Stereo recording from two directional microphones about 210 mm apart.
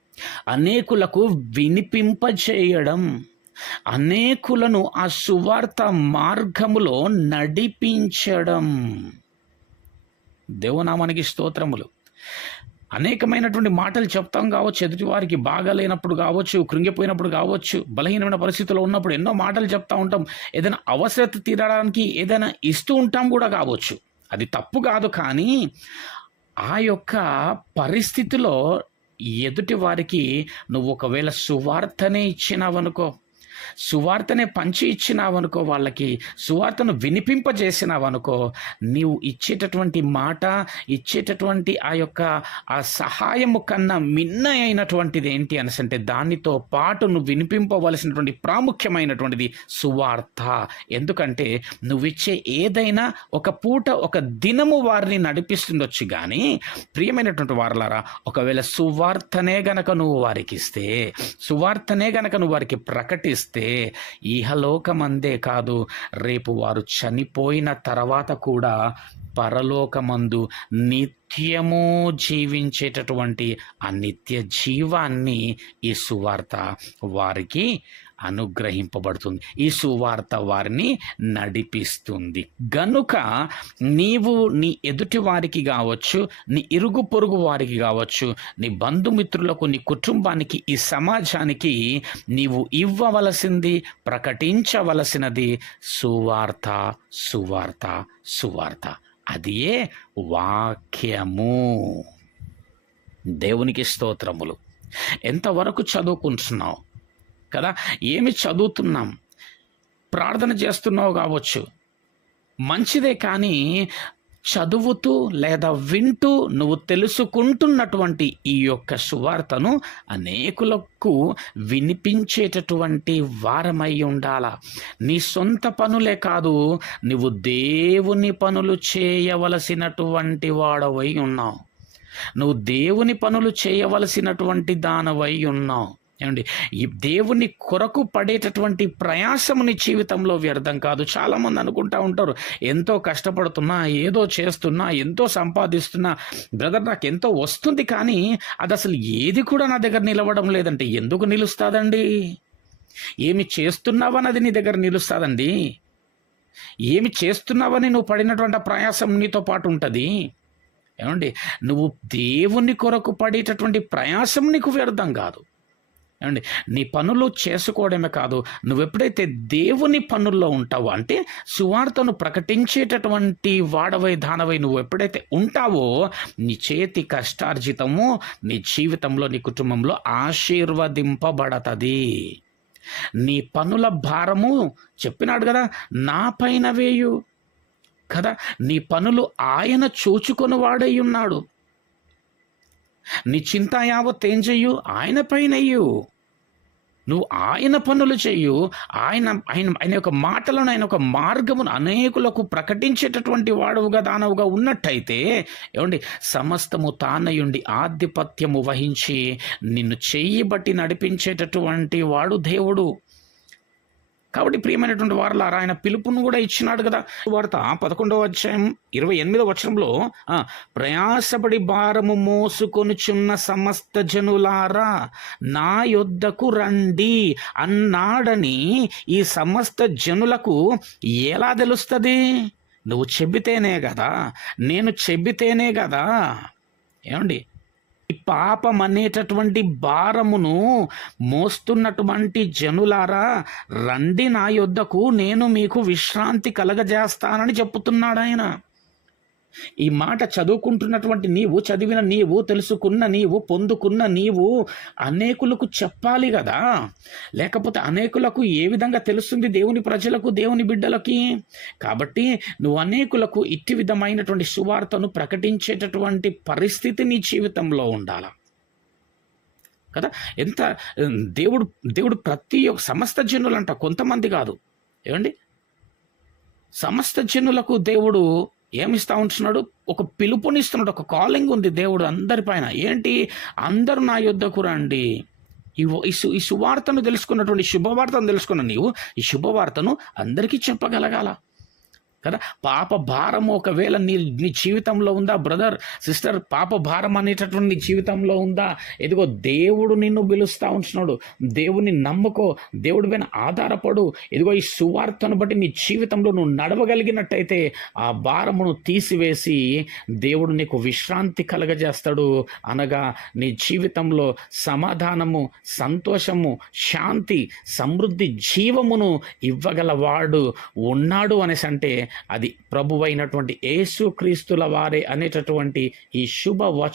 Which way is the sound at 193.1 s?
55° right (ahead or behind).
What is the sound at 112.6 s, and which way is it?
Speech, 55° right (ahead or behind).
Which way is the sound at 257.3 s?
50° right (ahead or behind).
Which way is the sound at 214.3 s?
55° right (ahead or behind).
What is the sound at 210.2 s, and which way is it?
A man's voice, 55° right (ahead or behind).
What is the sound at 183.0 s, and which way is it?
Speech, 55° right (ahead or behind).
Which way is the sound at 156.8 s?
55° right (ahead or behind).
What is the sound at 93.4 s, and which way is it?
Speech, 55° right (ahead or behind).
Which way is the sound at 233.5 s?
55° right (ahead or behind).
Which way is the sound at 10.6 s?
55° right (ahead or behind).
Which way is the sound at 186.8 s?
55° right (ahead or behind).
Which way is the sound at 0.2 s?
55° right (ahead or behind).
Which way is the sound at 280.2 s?
50° right (ahead or behind).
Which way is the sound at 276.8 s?
50° right (ahead or behind).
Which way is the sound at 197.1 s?
55° right (ahead or behind).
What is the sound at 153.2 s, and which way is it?
Speech, 55° right (ahead or behind).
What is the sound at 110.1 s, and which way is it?
Speech, 55° right (ahead or behind).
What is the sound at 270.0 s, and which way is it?
Speech, 50° right (ahead or behind).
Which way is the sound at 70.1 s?
55° right (ahead or behind).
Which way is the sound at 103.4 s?
55° right (ahead or behind).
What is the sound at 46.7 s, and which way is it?
Speech, 55° right (ahead or behind).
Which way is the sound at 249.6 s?
50° right (ahead or behind).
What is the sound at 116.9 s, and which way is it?
Speech, 55° right (ahead or behind).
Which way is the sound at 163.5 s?
55° right (ahead or behind).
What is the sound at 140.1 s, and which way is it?
Speech, 55° right (ahead or behind).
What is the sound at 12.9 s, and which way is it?
A man's voice, 55° right (ahead or behind).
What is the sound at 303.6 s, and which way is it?
Speech, 45° right (ahead or behind).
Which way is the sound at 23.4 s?
55° right (ahead or behind).